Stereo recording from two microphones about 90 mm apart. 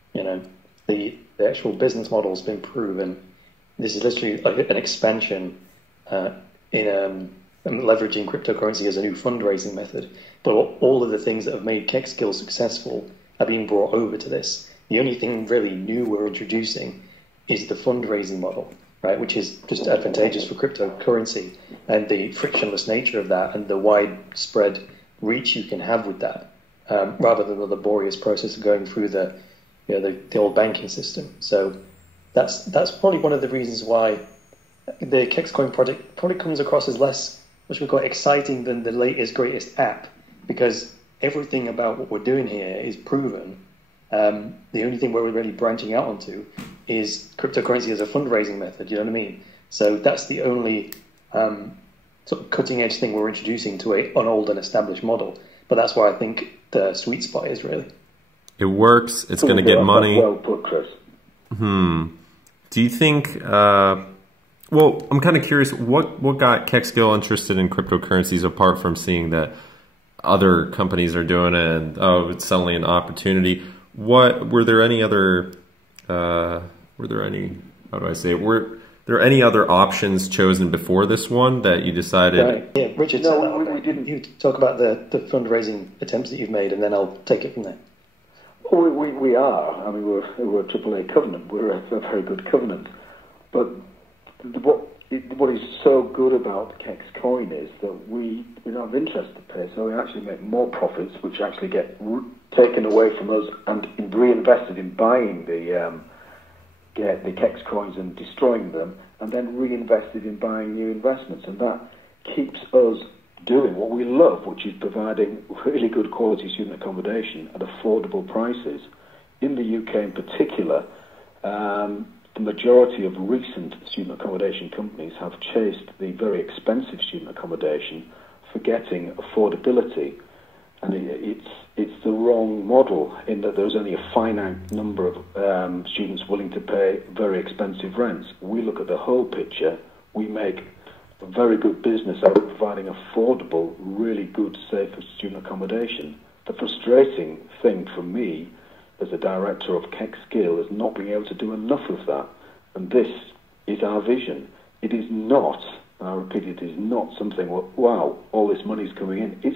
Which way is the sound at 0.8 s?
50° left (ahead or behind).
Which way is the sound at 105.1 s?
30° left (ahead or behind).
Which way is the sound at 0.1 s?
45° left (ahead or behind).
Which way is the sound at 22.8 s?
50° left (ahead or behind).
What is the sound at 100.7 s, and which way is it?
Speech, 40° left (ahead or behind).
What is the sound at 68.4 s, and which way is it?
Speech, 65° right (ahead or behind).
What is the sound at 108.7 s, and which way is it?
Speech, 50° left (ahead or behind).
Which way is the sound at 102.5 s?
50° left (ahead or behind).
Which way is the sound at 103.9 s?
40° left (ahead or behind).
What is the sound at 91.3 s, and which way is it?
Speech, 40° left (ahead or behind).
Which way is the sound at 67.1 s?
55° right (ahead or behind).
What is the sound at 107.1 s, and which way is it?
Speech, 20° left (ahead or behind).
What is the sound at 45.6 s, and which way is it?
Speech, 50° left (ahead or behind).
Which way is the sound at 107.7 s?
10° left (ahead or behind).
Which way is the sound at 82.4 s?
50° left (ahead or behind).